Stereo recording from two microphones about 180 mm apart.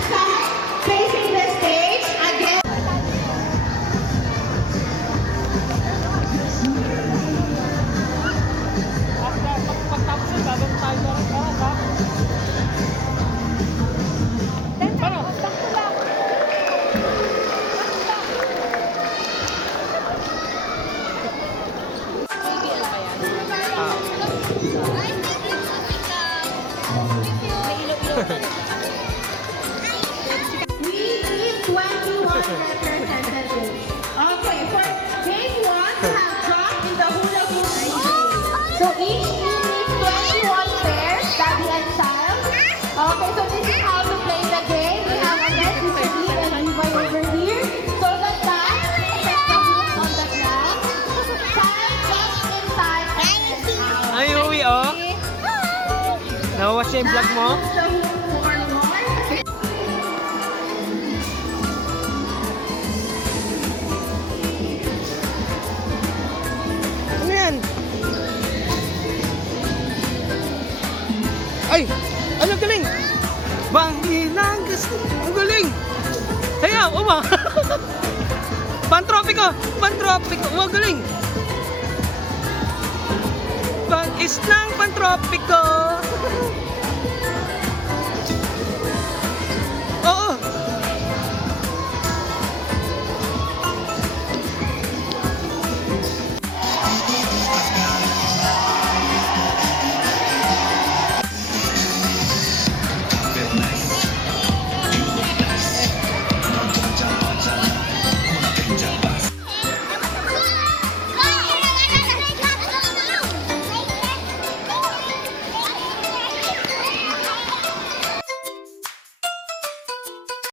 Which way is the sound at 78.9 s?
10° right (ahead or behind).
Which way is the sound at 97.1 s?
35° right (ahead or behind).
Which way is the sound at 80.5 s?
5° right (ahead or behind).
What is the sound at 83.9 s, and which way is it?
Speech, 5° right (ahead or behind).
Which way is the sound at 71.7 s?
5° right (ahead or behind).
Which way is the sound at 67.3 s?
15° right (ahead or behind).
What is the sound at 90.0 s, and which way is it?
Music, centre (ahead or behind).